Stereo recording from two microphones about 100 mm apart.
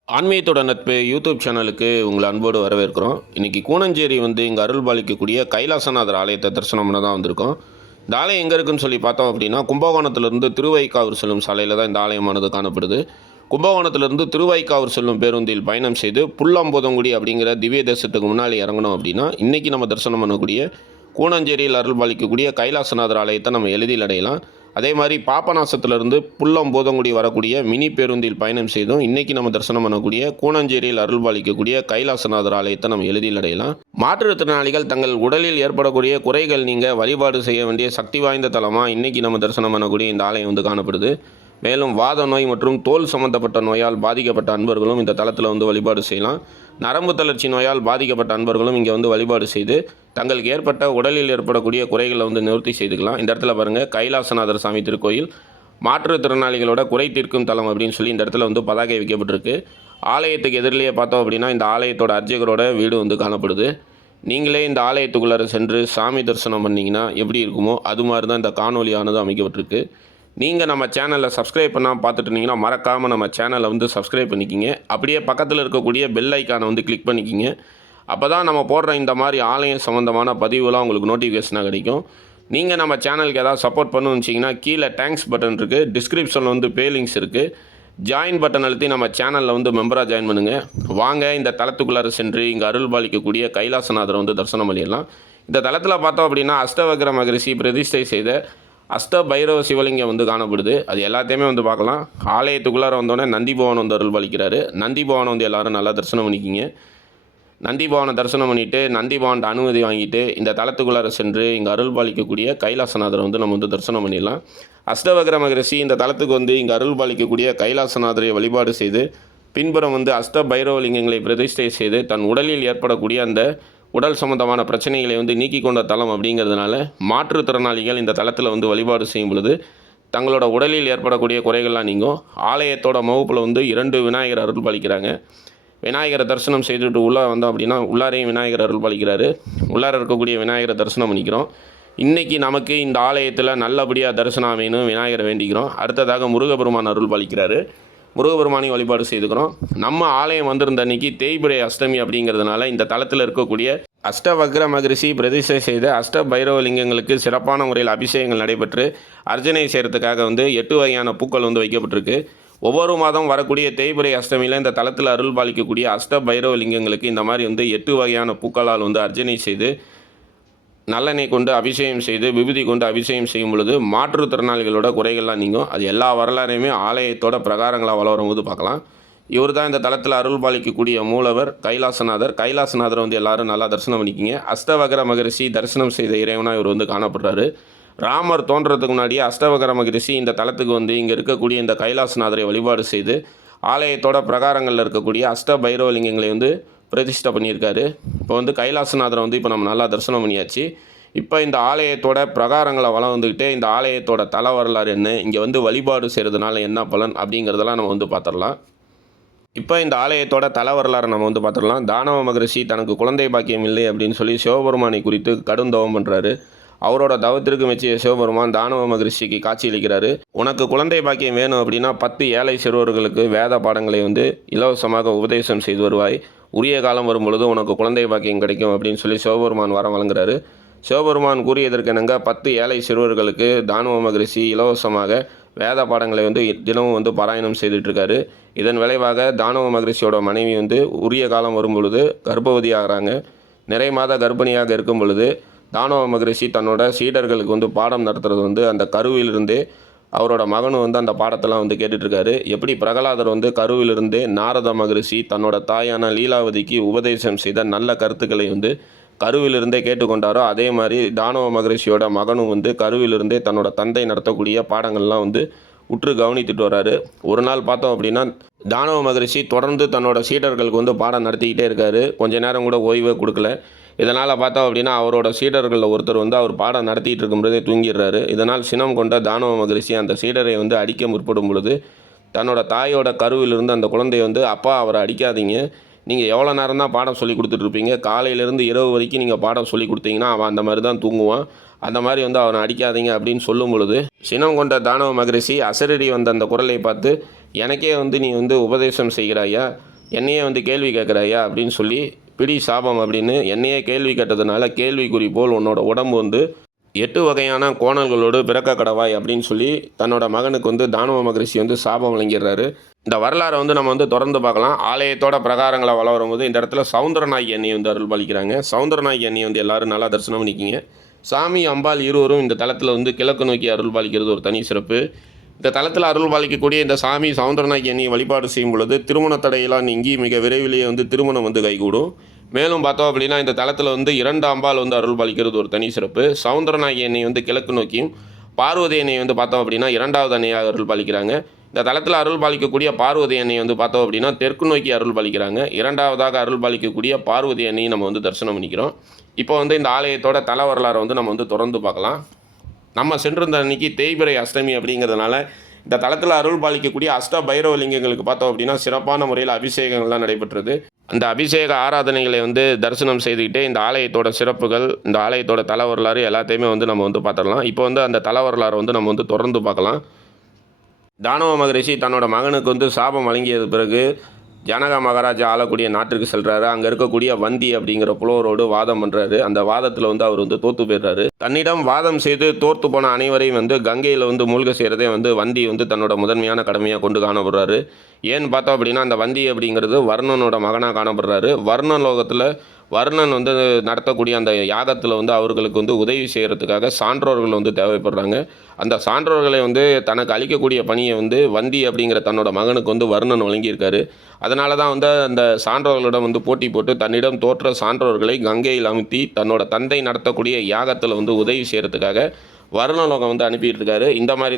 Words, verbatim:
ஆன்மீகத்தோட நட்பு யூடியூப் சேனலுக்கு உங்களை அன்போடு வரவேற்கிறோம். இன்றைக்கி கூனஞ்சேரி வந்து இங்கே அருள் பாலிக்கக்கூடிய கைலாசநாதர் ஆலயத்தை தரிசனம் பண்ண தான் வந்திருக்கோம். இந்த ஆலயம் எங்கே இருக்குதுன்னு சொல்லி பார்த்தோம் அப்படின்னா, கும்பகோணத்திலிருந்து திருவைக்காவூர் செல்லும் சாலையில் தான் இந்த ஆலயமானது காணப்படுது. கும்பகோணத்திலிருந்து திருவைக்காவூர் செல்லும் பேருந்தில் பயணம் செய்து புல்லம்புதங்குடி அப்படிங்கிற திவ்ய தேசத்துக்கு முன்னாடி இறங்கணும் அப்படின்னா, இன்றைக்கி நம்ம தரிசனம் பண்ணக்கூடிய கூனஞ்சேரியில் அருள் பாலிக்கக்கூடிய கைலாசநாதர் ஆலயத்தை நம்ம எளிதில் அடையலாம். அதே மாதிரி பாபநாசத்திலிருந்து புல்லம்புதங்குடி வரக்கூடிய மினி பேருந்தில் பயணம் செய்தும் இன்றைக்கி நம்ம தரிசனம் பண்ணக்கூடிய கூனஞ்சேரியில் அருள் பாலிக்கக்கூடிய கைலாசநாதர் ஆலயத்தை நம்ம எளிதில் அடையலாம். மாற்றுத்திறனாளிகள் தங்கள் உடலில் ஏற்படக்கூடிய குறைகள் நீங்கள் வழிபாடு செய்ய வேண்டிய சக்தி வாய்ந்த தலமாக இன்றைக்கி நம்ம தரிசனம் பண்ணக்கூடிய இந்த ஆலயம் வந்து காணப்படுது. மேலும் வாத நோய் மற்றும் தோல் சம்பந்தப்பட்ட நோயால் பாதிக்கப்பட்ட அன்பர்களும் இந்த தளத்தில் வந்து வழிபாடு செய்யலாம். நரம்பு தளர்ச்சி நோயால் பாதிக்கப்பட்ட அன்பர்களும் இங்கே வந்து வழிபாடு செய்து தங்களுக்கு ஏற்பட்ட உடலில் ஏற்படக்கூடிய குறைகளை வந்து நிவர்த்தி செய்துக்கலாம். இந்த இடத்துல பாருங்கள், கைலாசநாதர் சாமி திருக்கோயில் மாற்றுத்திறனாளிகளோட குறை தீர்க்கும் தலம் அப்படின்னு சொல்லி இந்த இடத்துல வந்து பதாகை வைக்கப்பட்டிருக்கு. ஆலயத்துக்கு எதிரிலேயே பார்த்தோம் அப்படின்னா இந்த ஆலயத்தோட அர்ச்சகரோட வீடு வந்து காணப்படுது. நீங்களே இந்த ஆலயத்துக்குள்ளார சென்று சாமி தரிசனம் பண்ணிங்கன்னா எப்படி இருக்குமோ அது மாதிரி தான் இந்த காணொலியானது அமைக்கப்பட்டிருக்கு. நீங்கள் நம்ம சேனலில் சப்ஸ்கிரைப் பண்ணாமல் பார்த்துட்டு இருந்தீங்கன்னா மறக்காமல் நம்ம சேனலை வந்து சப்ஸ்கிரைப் பண்ணிக்கிங்க. அப்படியே பக்கத்தில் இருக்கக்கூடிய பெல் ஐக்கானை வந்து கிளிக் பண்ணிக்கிங்க. அப்போ தான் நம்ம போடுற இந்த மாதிரி ஆலயம் சம்மந்தமான பதிவுலாம் உங்களுக்கு நோட்டிஃபிகேஷனாக கிடைக்கும். நீங்கள் நம்ம சேனலுக்கு ஏதாவது சப்போர்ட் பண்ணணும்னு வச்சிங்கன்னா கீழே தேங்க்ஸ் பட்டன் இருக்குது, டிஸ்கிரிப்ஷனில் வந்து பே லிங்க்ஸ் இருக்குது. ஜாயின் பட்டன் அழுத்தி நம்ம சேனலில் வந்து மெம்பராக ஜாயின் பண்ணுங்கள். வாங்க இந்த தலத்துக்குள்ளார சென்று இங்கே அருள் பாலிக்கக்கூடிய கைலாசநாதரை வந்து தரிசனம் பண்ணிடலாம். இந்த தலத்தில் பார்த்தோம் அப்படின்னா அஷ்டவக்ர மகரிஷி பிரதிஷ்டை செய்த அஷ்ட பைரவ சிவலிங்கம் வந்து காணப்படுது. அது எல்லாத்தையுமே வந்து பார்க்கலாம். ஆலயத்துக்குள்ளார வந்தோடனே நந்தி பவன் வந்து அருள் பாலிக்கிறாரு. நந்தி பவனை வந்து எல்லோரும் நல்லா தரிசனம் பண்ணிக்கிங்க. நந்தி பவனை தரிசனம் பண்ணிவிட்டு நந்தி பவன்ட்ட அனுமதி வாங்கிட்டு இந்த தலத்துக்குள்ளார சென்று இங்கே அருள் பாலிக்கக்கூடிய கைலாசநாதரை வந்து நம்ம வந்து தரிசனம் பண்ணிடலாம். அஷ்டவக்ர மகரிஷி இந்த தலத்துக்கு வந்து இங்கே அருள் பாலிக்கக்கூடிய கைலாசநாதரை வழிபாடு செய்து பின்புறம் வந்து அஷ்ட பைரவலிங்கங்களை பிரதிஷ்டை செய்து தன் உடலில் ஏற்படக்கூடிய அந்த உடல் சம்பந்தமான பிரச்சனைகளை வந்து நீக்கி கொண்ட தலம் அப்படிங்கிறதுனால மாற்றுத்திறனாளிகள் இந்த தலத்தில் வந்து வழிபாடு செய்யும் பொழுது தங்களோட உடலில் ஏற்படக்கூடிய குறைகள்லாம் நீங்கும். ஆலயத்தோட முகப்பில் வந்து இரண்டு விநாயகர் அருள் பாலிக்கிறாங்க. விநாயகரை தரிசனம் செய்துட்டு உள்ளே வந்தோம் அப்படின்னா உள்ளாரையும் விநாயகர் அருள் பாலிக்கிறாரு. உள்ளார இருக்கக்கூடிய விநாயகரை தரிசனம் பண்ணிக்கிறோம். இன்றைக்கி நமக்கு இந்த ஆலயத்தில் நல்லபடியாக தரிசனம் அமையணும் விநாயகரை வேண்டிக்கிறோம். அடுத்ததாக முருகபெருமான் அருள் பாலிக்கிறாரு. முருகபெருமானையும் வழிபாடு செய்துக்கிறோம். நம்ம ஆலயம் வந்திருந்த அன்றைக்கி தேய்பிரை அஷ்டமி அப்படிங்கிறதுனால இந்த தளத்தில் இருக்கக்கூடிய அஷ்டவக்ர மகரிஷி பிரதிஷ்டை செய்த அஷ்ட பைரவலிங்கங்களுக்கு சிறப்பான முறையில் அபிஷேகங்கள் நடைபெற்று அர்ச்சனை செய்கிறதுக்காக வந்து எட்டு வகையான பூக்கள் வந்து வைக்கப்பட்டிருக்கு. ஒவ்வொரு மாதம் வரக்கூடிய தேய்பிரை அஷ்டமியில் இந்த தளத்தில் அருள் பாலிக்கக்கூடிய அஷ்ட பைரவலிங்கங்களுக்கு இந்த மாதிரி வந்து எட்டு வகையான பூக்களால் வந்து அர்ச்சனை செய்து நல்லெண்ணெய் கொண்டு அபிஷேகம் செய்து விபூதி கொண்டு அபிஷேகம் செய்யும் பொழுது மாற்றுத்திறனாளிகளோட குறைகள்லாம் நீங்கும். அது எல்லா வரலாறையுமே ஆலயத்தோட பிரகாரங்களாக வளரும் போது பார்க்கலாம். இவர் தான் இந்த தலத்தில் அருள் பாலிக்கக்கூடிய மூலவர் கைலாசநாதர். கைலாசநாதர் வந்து எல்லாரும் நல்லா தரிசனம் பண்ணிக்கிங்க. அஷ்டவக்ர மகரிஷி தரிசனம் செய்த இறைவனாக இவர் வந்து காணப்படுறாரு. ராமர் தோன்றதுக்கு முன்னாடியே அஷ்டவக்ர மகரிஷி இந்த தலத்துக்கு வந்து இங்கே இருக்கக்கூடிய இந்த கைலாசநாதரை வழிபாடு செய்து ஆலயத்தோட பிரகாரங்களில் இருக்கக்கூடிய அஷ்ட பைரவலிங்கங்களை வந்து பிரதிஷ்டை பண்ணியிருக்காரு. இப்போ வந்து கைலாசநாதரை வந்து இப்போ நம்ம நல்லா தரிசனம் பண்ணியாச்சு. இப்போ இந்த ஆலயத்தோட பிரகாரங்களை வளம் வந்துக்கிட்டே இந்த ஆலயத்தோட தல வரலாறு என்ன, இங்கே வந்து வழிபாடு செய்கிறதுனால என்ன பலன் அப்படிங்கிறதெல்லாம் நம்ம வந்து பார்த்துடலாம். இப்போ இந்த ஆலயத்தோட தல வரலாறு நம்ம வந்து பார்த்துடலாம். தானவ மகரிஷி தனக்கு குழந்தை பாக்கியம் இல்லை அப்படின்னு சொல்லி சிவபெருமானை குறித்து கடும் தவம் பண்ணுறாரு. அவரோட தவத்திற்கு மெச்சிய சிவபெருமான் தானவ மகரிஷிக்கு காட்சி அளிக்கிறாரு. உனக்கு குழந்தை பாக்கியம் வேணும் அப்படின்னா பத்து ஏழை சிறுவர்களுக்கு வேத பாடங்களை வந்து இலவசமாக உபதேசம் செய்து வருவாய். உரிய காலம் வரும் பொழுது உனக்கு குழந்தை பாக்கியம் கிடைக்கும் அப்படின்னு சொல்லி சிவபெருமான் வரம் வழங்குறாரு. சிவபெருமான் கூறியதற்கெனங்க பத்து ஏழை சிறுவர்களுக்கு தானவ மகரிஷி இலவசமாக வேத பாடங்களை வந்து தினமும் வந்து பாராயணம் செய்துட்ருக்காரு. இதன் விளைவாக தானவ மகரிஷியோட மனைவி வந்து உரிய காலம் வரும் பொழுது கர்ப்பவதி ஆகிறாங்க. நிறை மாத கர்ப்பிணியாக இருக்கும் பொழுது தானவ மகரிஷி தன்னோட சீடர்களுக்கு வந்து பாடம் நடத்துறது வந்து அந்த கருவிலிருந்தே அவரோட மகனும் வந்து அந்த பாடத்தெல்லாம் வந்து கேட்டுட்ருக்காரு. எப்படி பிரகலாதர் வந்து கருவிலிருந்தே நாரத மகரிஷி தன்னோட தாயான லீலாவதிக்கு உபதேசம் செய்த நல்ல கருத்துக்களை வந்து கருவிலிருந்தே கேட்டுக்கொண்டாரோ, அதே மாதிரி தானவ மகரிஷியோட மகனும் வந்து கருவிலிருந்தே தன்னோட தந்தை நடத்தக்கூடிய பாடங்கள்லாம் வந்து உற்று கவனித்துட்டு வர்றாரு. ஒரு நாள் பார்த்தோம் அப்படின்னா தானவ மகரிஷி தொடர்ந்து தன்னோட சீடர்களுக்கு வந்து பாடம் நடத்திக்கிட்டே இருக்காரு. கொஞ்ச நேரம் கூட ஓய்வே கொடுக்கல. இதனால் பார்த்தோம் அப்படின்னா அவரோட சீடர்களில் ஒருத்தர் வந்து அவர் பாடம் நடத்திட்டு இருக்கும்போதே தூங்கிடுறாரு. இதனால் சினம் கொண்ட தானவ மகரிஷி அந்த சீடரை வந்து அடிக்க முற்படும் பொழுது தன்னோட தாயோட கருவிலிருந்து அந்த குழந்தைய வந்து அப்பா அவரை அடிக்காதீங்க, நீங்கள் எவ்வளோ நேரம் தான் பாடம் சொல்லி கொடுத்துட்ருப்பீங்க, காலையிலேருந்து இரவு வரைக்கும் நீங்கள் பாடம் சொல்லி கொடுத்தீங்கன்னா அவன் அந்த மாதிரி தான் தூங்குவான், அந்த மாதிரி வந்து அவனை அடிக்காதீங்க அப்படின்னு சொல்லும் பொழுது சினம் கொண்ட தானவ மகரிஷி அசரடி வந்த அந்த குரலை பார்த்து, எனக்கே வந்து நீ வந்து உபதேசம் செய்கிறாயா, என்னையே வந்து கேள்வி கேட்குறாயா அப்படின்னு சொல்லி பிடி சாபம் அப்படின்னு என்னையே கேள்வி கேட்டதுனால கேள்விக்குறி போல் உன்னோட உடம்பு வந்து எட்டு வகையான கோணல்களோடு பிறக்க கடவாய் அப்படின்னு சொல்லி தன்னோட மகனுக்கு வந்து தானவ மகரிஷி வந்து சாபம் வழங்கிடுறாரு. இந்த வரலாறை வந்து நம்ம வந்து தொடர்ந்து பார்க்கலாம். ஆலயத்தோட பிரகாரங்களை வளரும் போது இந்த இடத்துல சவுந்தரநாயகி அண்ணியை வந்து அருள் பாலிக்கிறாங்க. சவுந்தரநாயகி அண்ணியை வந்து எல்லோரும் நல்லா தரிசனம் பண்ணிக்கிங்க. சாமி அம்பாள் இருவரும் இந்த தலத்தில் வந்து கிழக்கு நோக்கி அருள் பாலிக்கிறது ஒரு தனி சிறப்பு. இந்த தலத்தில் அருள் பாலிக்கக்கூடிய இந்த சாமி சவுந்தரநாயகி அண்ணியை வழிபாடு செய்யும் பொழுது திருமண தடையெல்லாம் நீங்கி மிக விரைவிலேயே வந்து திருமணம் வந்து கைகூடும். மேலும் பார்த்தோம் அப்படின்னா இந்த தலத்தில் வந்து இரண்டு அம்பாள் வந்து அருள் பாலிக்கிறது ஒரு தனி சிறப்பு. சவுந்தரநாயகி அன்னை வந்து கிழக்கு நோக்கியும் பார்வதி அன்னை வந்து பார்த்தோம் அப்படின்னா இரண்டாவது அன்னையாக அருள் பாலிக்கிறாங்க. இந்த தலத்தில் அருள் பாலிக்கக்கூடிய பார்வதி அன்னை வந்து பார்த்தோம் அப்படின்னா தெற்கு நோக்கி அருள் பாலிக்கிறாங்க. இரண்டாவதாக அருள் பாலிக்கக்கூடிய பார்வதி அன்னையை நம்ம வந்து தரிசனம் பண்ணிக்கிறோம். இப்போ வந்து இந்த ஆலயத்தோட தல வரலாறை வந்து நம்ம வந்து தொடர்ந்து பார்க்கலாம். நம்ம சென்றிருந்த அன்னைக்கு தேய்பிறை அஷ்டமி அப்படிங்கிறதுனால இந்த தலத்தில் அருள் பாலிக்கக்கூடிய அஷ்ட பைரவலிங்கங்களுக்கு பார்த்தோம் அப்படின்னா சிறப்பான முறையில் அபிஷேகங்கள்லாம் நடைபெற்றது. அந்த அபிஷேக ஆராதனைகளை வந்து தரிசனம் செய்துக்கிட்டே இந்த ஆலயத்தோட சிறப்புகள், இந்த ஆலயத்தோட தல வரலாறு எல்லாத்தையுமே வந்து நம்ம வந்து பார்த்துடலாம். இப்போ வந்து அந்த தல வரலாறு வந்து நம்ம வந்து தொடர்ந்து பார்க்கலாம். தானவ மகரிஷி தன்னோட மகனுக்கு வந்து சாபம் வழங்கியது பிறகு ஜனக மகாராஜா ஆளக்கூடிய நாட்டிற்கு செல்கிறாரு. அங்கே இருக்கக்கூடிய வந்தி அப்படிங்கிற புலவரோடு வாதம் பண்ணுறாரு. அந்த வாதத்தில் வந்து அவர் வந்து தோற்று போயிடுறாரு. தன்னிடம் வாதம் செய்து தோற்று போன அனைவரையும் வந்து கங்கையில் வந்து மூழ்க செய்கிறதே வந்து வந்தி வந்து தன்னோட முதன்மையான கடமையாக கொண்டு காணப்படுறாரு. ஏன்னு பார்த்தோம் அப்படின்னா அந்த வந்தி அப்படிங்கிறது வர்ணனோட மகனாக காணப்படுறாரு. வர்ண லோகத்தில் வர்ணன் வந்து நடத்தக்கூடிய அந்த யாகத்தில் வந்து அவர்களுக்கு வந்து உதவி செய்கிறதுக்காக சான்றோர்கள் வந்து தேவைப்படுறாங்க. அந்த சான்றோர்களை வந்து தனக்கு அளிக்கக்கூடிய பணியை வந்து வந்தி அப்படிங்கிற தன்னோட மகனுக்கு வந்து வர்ணன் வழங்கியிருக்காரு. அதனால தான் வந்து அந்த சான்றோர்களிடம் வந்து போட்டி போட்டு தன்னிடம் தோற்ற சான்றோர்களை கங்கையில் அமுத்தி தன்னோட தந்தை நடத்தக்கூடிய யாகத்தில் வந்து உதவி செய்கிறதுக்காக வர்ணலோகம் வந்து அனுப்பிட்டு இருக்காரு. இந்த மாதிரி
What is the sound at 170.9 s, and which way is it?
Speech, 15° right (ahead or behind).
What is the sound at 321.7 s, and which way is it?
Speech, 30° right (ahead or behind).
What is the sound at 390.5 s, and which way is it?
Speech, 20° right (ahead or behind).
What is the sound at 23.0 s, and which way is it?
A man's voice, 40° right (ahead or behind).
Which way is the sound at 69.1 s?
35° right (ahead or behind).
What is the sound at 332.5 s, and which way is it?
A man's voice, centre (ahead or behind).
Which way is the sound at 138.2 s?
25° right (ahead or behind).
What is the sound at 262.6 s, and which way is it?
Speech, 25° right (ahead or behind).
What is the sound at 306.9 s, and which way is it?
Speech, 15° right (ahead or behind).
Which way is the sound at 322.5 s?
10° right (ahead or behind).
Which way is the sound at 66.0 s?
35° right (ahead or behind).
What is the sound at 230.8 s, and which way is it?
Speech, 25° right (ahead or behind).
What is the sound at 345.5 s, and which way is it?
Speech, 15° right (ahead or behind).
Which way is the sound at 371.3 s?
15° right (ahead or behind).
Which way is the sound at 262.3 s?
10° right (ahead or behind).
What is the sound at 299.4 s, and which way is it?
Speech, 30° right (ahead or behind).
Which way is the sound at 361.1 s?
10° right (ahead or behind).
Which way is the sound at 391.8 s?
5° right (ahead or behind).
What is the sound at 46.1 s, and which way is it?
A man's voice, 35° right (ahead or behind).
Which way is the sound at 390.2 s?
5° right (ahead or behind).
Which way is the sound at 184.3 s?
25° right (ahead or behind).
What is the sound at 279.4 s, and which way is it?
A man's voice, 15° right (ahead or behind).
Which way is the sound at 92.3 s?
20° right (ahead or behind).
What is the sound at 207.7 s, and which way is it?
Speech, 20° right (ahead or behind).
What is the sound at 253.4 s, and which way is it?
Speech, 25° right (ahead or behind).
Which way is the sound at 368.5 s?
15° right (ahead or behind).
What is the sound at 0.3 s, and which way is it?
Speech, 65° right (ahead or behind).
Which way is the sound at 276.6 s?
30° right (ahead or behind).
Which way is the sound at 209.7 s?
35° right (ahead or behind).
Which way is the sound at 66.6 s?
40° right (ahead or behind).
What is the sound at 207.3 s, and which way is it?
Speech, 30° right (ahead or behind).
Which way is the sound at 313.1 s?
15° right (ahead or behind).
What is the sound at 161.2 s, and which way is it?
Speech, 15° right (ahead or behind).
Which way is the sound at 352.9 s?
5° right (ahead or behind).